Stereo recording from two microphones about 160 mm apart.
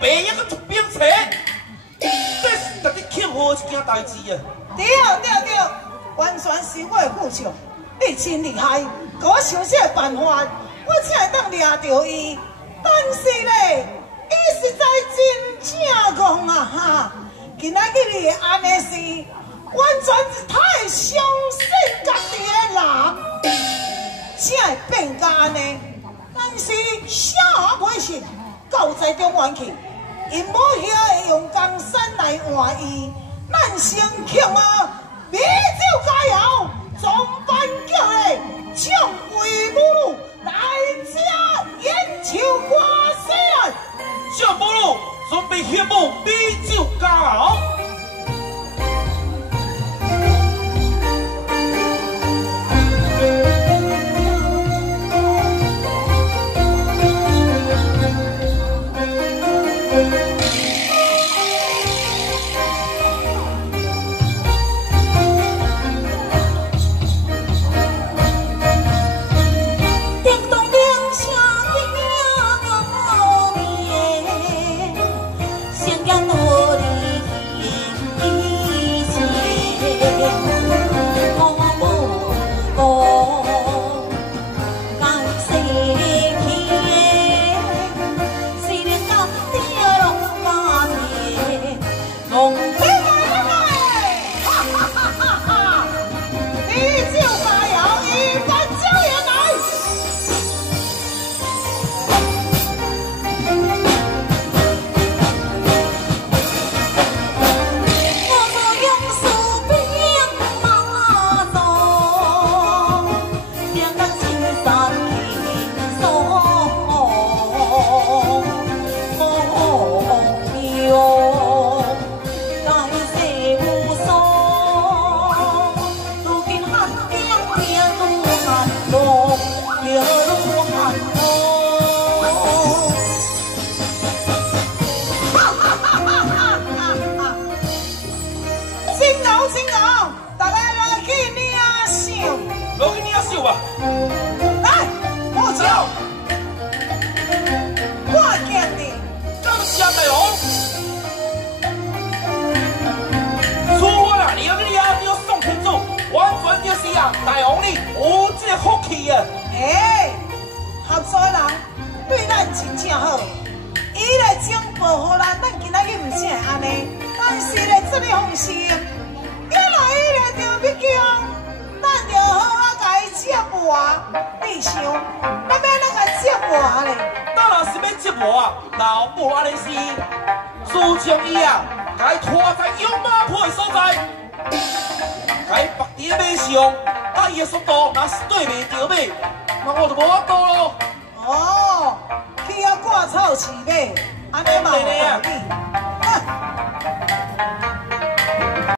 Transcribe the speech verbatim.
白一个做兵菜，这是特地欠我一件代志啊！对对对，完全是我的副将，你真厉害，给我想这办法，我才会当抓到伊。但是咧，伊实在真正戆啊哈！今仔日你安尼是完全是太相信家己的人，才会变甲安尼。但是啥也袂信，到在中原去。 因某遐会用江山来换伊，咱先强啊！美酒佳肴，总班叫嘞，将魏母女来家宴酒歌声。将母女准备献舞美酒佳肴。 大王你有这个福气啊！哎，合作人对咱真正好，伊来情报互咱，咱今仔日唔是会安尼。但是咧，这个方式，一来伊来就要叫，咱就好好甲伊接话。你想，咱要哪甲接话咧？当然是要接话，老不安尼是，苏将伊啊，甲伊拖在养马铺的所在。 该白伫马上，打伊的速度若是对袂着马，那我就无法度咯。哦，去遐挂草饲马，安尼嘛有道理。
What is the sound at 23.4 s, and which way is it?
Music, 20° left (ahead or behind).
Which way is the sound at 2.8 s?
40° left (ahead or behind).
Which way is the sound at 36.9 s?
45° left (ahead or behind).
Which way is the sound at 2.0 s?
20° left (ahead or behind).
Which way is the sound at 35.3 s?
40° left (ahead or behind).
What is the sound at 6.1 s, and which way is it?
A woman's voice, 40° left (ahead or behind).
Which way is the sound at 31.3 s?
40° left (ahead or behind).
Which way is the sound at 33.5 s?
45° left (ahead or behind).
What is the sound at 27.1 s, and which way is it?
Speech, 40° left (ahead or behind).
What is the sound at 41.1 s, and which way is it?
Speech, 45° left (ahead or behind).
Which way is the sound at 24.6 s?
40° left (ahead or behind).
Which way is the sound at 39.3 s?
45° left (ahead or behind).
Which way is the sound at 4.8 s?
40° left (ahead or behind).